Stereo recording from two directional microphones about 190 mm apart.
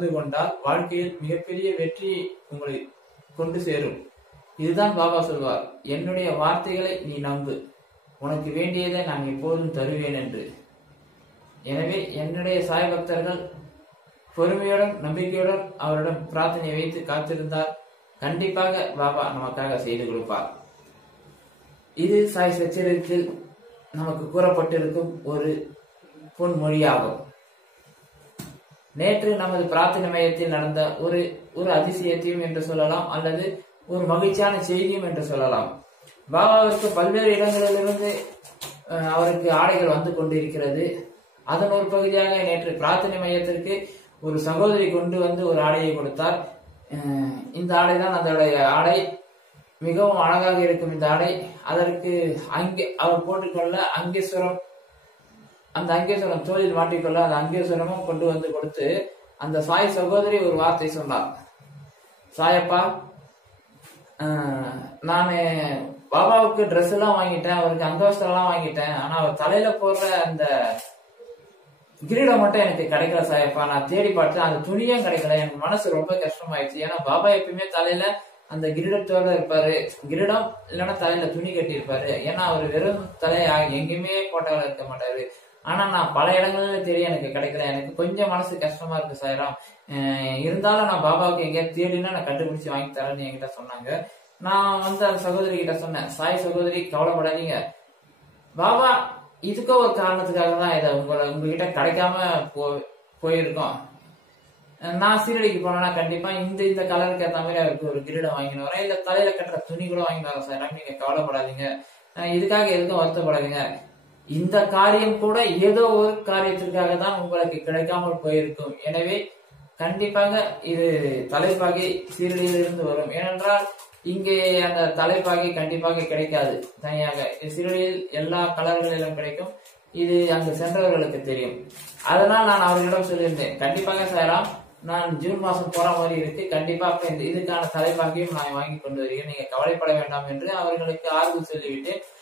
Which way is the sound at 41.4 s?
15° left (ahead or behind).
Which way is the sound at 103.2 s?
10° left (ahead or behind).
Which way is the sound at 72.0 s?
15° left (ahead or behind).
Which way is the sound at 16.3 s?
15° left (ahead or behind).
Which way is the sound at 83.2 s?
15° left (ahead or behind).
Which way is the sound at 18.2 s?
15° left (ahead or behind).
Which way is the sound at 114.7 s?
15° left (ahead or behind).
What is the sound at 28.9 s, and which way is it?
A man's voice, 15° left (ahead or behind).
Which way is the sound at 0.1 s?
15° left (ahead or behind).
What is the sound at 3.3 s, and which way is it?
A man's voice, 15° left (ahead or behind).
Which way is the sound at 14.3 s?
15° left (ahead or behind).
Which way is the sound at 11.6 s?
15° left (ahead or behind).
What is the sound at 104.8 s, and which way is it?
A man's voice, 15° left (ahead or behind).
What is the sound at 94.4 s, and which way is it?
A man's voice, 10° left (ahead or behind).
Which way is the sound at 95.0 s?
10° left (ahead or behind).